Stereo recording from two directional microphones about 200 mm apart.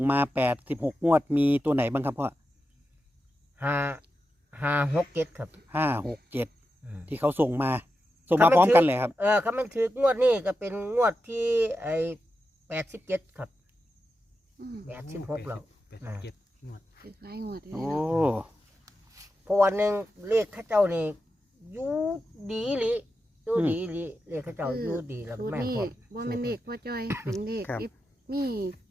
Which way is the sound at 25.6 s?
50° right (ahead or behind).